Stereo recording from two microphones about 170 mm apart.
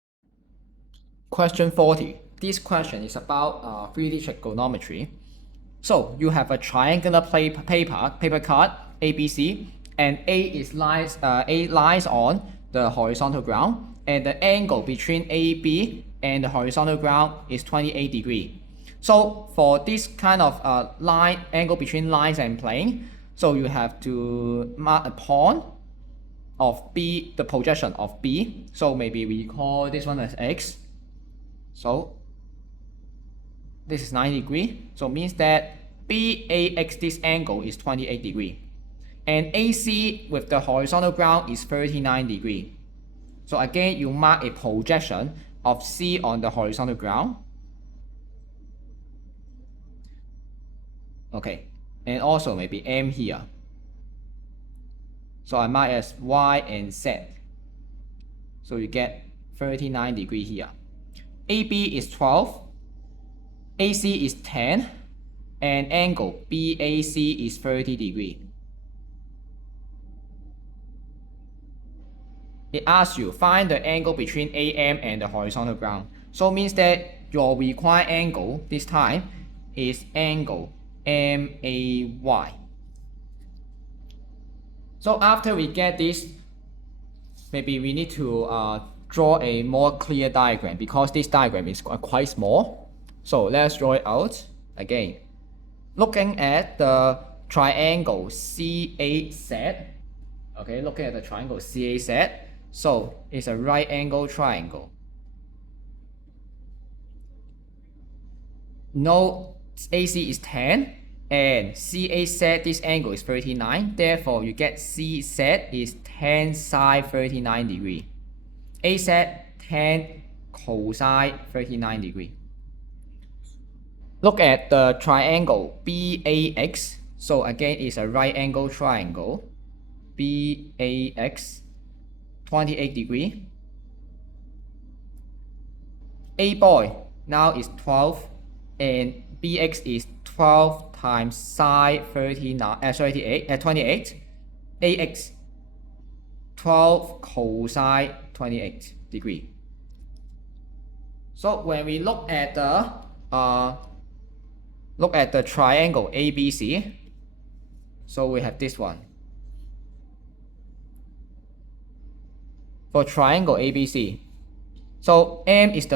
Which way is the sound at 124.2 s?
35° right (ahead or behind).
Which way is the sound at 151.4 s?
40° right (ahead or behind).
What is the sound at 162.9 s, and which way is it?
Speech, 45° right (ahead or behind).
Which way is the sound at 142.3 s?
50° right (ahead or behind).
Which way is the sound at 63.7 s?
35° right (ahead or behind).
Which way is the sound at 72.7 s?
40° right (ahead or behind).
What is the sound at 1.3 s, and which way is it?
Speech, 35° right (ahead or behind).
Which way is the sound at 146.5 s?
50° right (ahead or behind).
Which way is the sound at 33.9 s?
45° right (ahead or behind).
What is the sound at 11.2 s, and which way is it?
Speech, 40° right (ahead or behind).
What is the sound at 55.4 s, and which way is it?
Speech, 40° right (ahead or behind).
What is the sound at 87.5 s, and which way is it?
Speech, 40° right (ahead or behind).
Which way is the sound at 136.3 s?
50° right (ahead or behind).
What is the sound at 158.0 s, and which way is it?
Speech, 55° right (ahead or behind).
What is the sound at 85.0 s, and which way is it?
Speech, 40° right (ahead or behind).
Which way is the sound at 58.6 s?
40° right (ahead or behind).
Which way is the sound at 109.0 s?
50° right (ahead or behind).